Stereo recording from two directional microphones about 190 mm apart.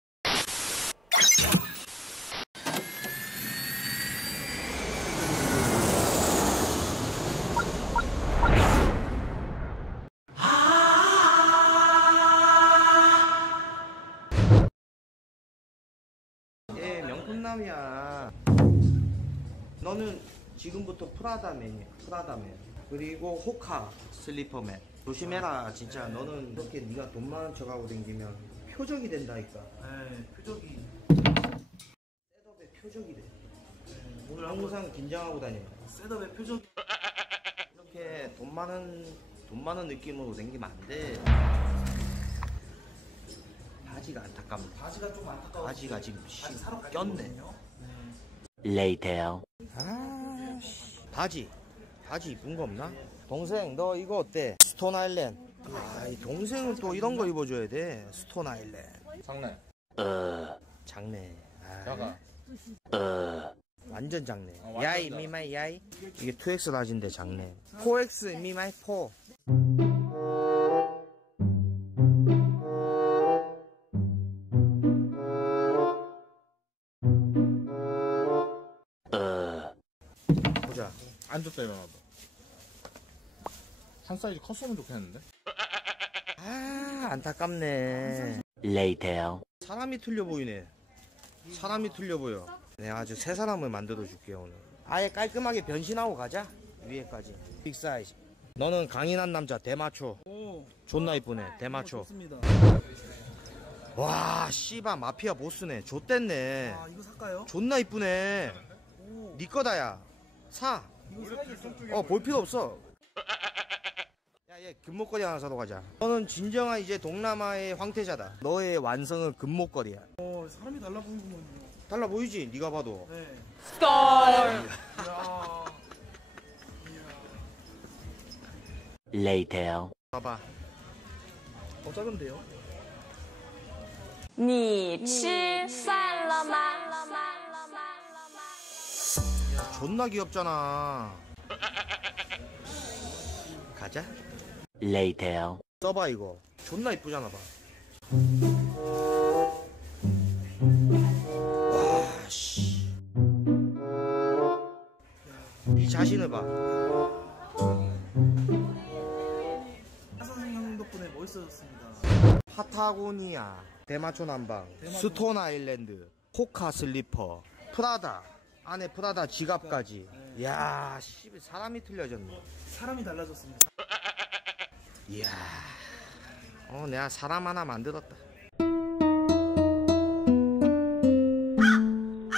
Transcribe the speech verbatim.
얘 명품남이야. 너는 지금부터 프라다맨이야. 프라다맨. 그리고 호카 슬리퍼맨. 조심해라. 진짜 너는 그렇게 네가 돈 많은 척하고 댕기면 표적이 된다니까. 네, 표적이 셋업의 표적이 돼. 네, 오늘 항상 긴장하고 다녀. 셋업의 표적. 이렇게 돈 많은 돈 많은 느낌으로 댕기면 안 돼. 바지가 안타깝네. 바지가 좀 안타까워. 바지가 지금 시, 꼈네. 네. Later. 아, 바지. 바지 이쁜 거 없나? 동생, 너 이거 어때? 스톤 아일랜드. 아, 이 동생은 또 이런 거 입어줘야 돼. 스톤 아일랜드. 장래. 어. 장래. 아. 작아. 어. 완전 장래. 어, 완전 야이, 미마이, 야이. 이게 투 엑스 라지인데 장래. 포 엑스, 미마이, 포. 보자. 앉았다 일어나도. 한 사이즈 컸으면 좋겠는데? 아, 안타깝네. Later. 사람이 틀려 보이네. 사람이 틀려 보여. 내가 아주 새 사람을 만들어 줄게 오늘. 아예 깔끔하게 변신하고 가자. 위에까지. 빅 사이즈. 너는 강인한 남자 대마초. 오. 존나 이쁘네. 대마초. 오, 좋습니다. 와, 씨바 마피아 보스네. 좆됐네. 아, 이거 살까요? 존나 이쁘네. 오. 니 거다야. 사. 어, 볼 필요 없어. 야, 얘 금목걸이 하나 사러 가자. 너는 진정한 이제 동남아의 황태자다. 너의 완성은 금목걸이야. 어, 사람이 달라 보이구먼요. 달라 보이지? 네가 봐도. 네. 스컬. 이야. Later. 봐봐. 더 작은데요? 你吃饭了吗? 야, 존나 귀엽잖아. 가자. Later. 써봐 이거. 존나 이쁘잖아 봐. 와, 씨. 이 자신을 봐. 하선생 형 덕분에 멋있어졌습니다. 파타고니아, 대마초 남방, 대마초. 스톤 아일랜드, 호카 슬리퍼, 프라다. 안에 프라다 지갑까지. 네. 이야, 씨, 사람이 틀려졌네. 사람이 달라졌습니다. 이야, 어, 내가 사람 하나 만들었다.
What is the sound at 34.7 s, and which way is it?
Speech, 5° right (ahead or behind).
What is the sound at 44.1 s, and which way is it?
Speech, centre (ahead or behind).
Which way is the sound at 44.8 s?
25° left (ahead or behind).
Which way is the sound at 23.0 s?
5° right (ahead or behind).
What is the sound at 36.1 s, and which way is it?
Bleat, 10° left (ahead or behind).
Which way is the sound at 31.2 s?
10° left (ahead or behind).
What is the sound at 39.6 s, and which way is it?
Speech, 5° left (ahead or behind).